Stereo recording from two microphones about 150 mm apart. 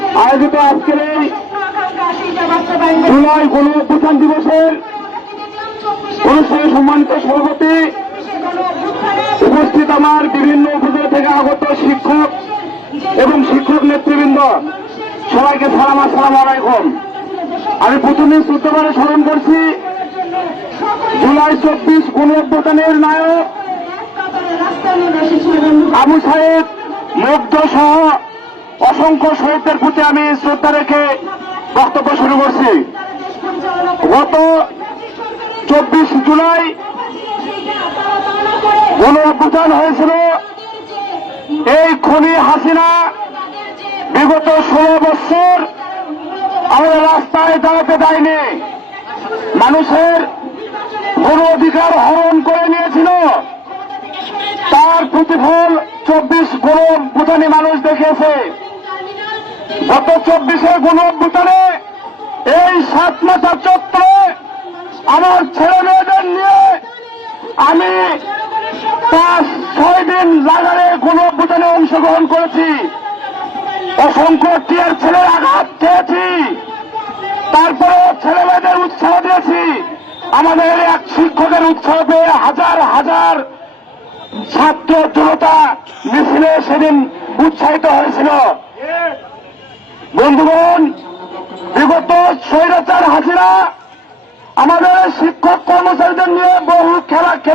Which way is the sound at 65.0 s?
25° left (ahead or behind).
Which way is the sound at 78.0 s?
20° left (ahead or behind).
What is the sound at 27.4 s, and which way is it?
Speech, 25° left (ahead or behind).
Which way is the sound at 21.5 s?
30° left (ahead or behind).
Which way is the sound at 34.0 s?
25° left (ahead or behind).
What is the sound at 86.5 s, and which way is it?
A man's voice, 20° left (ahead or behind).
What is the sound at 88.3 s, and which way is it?
A man's voice, 25° left (ahead or behind).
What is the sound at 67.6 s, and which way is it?
A man's voice, 25° left (ahead or behind).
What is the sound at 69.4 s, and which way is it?
A man's voice, 30° left (ahead or behind).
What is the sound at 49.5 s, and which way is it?
A man's voice, 25° left (ahead or behind).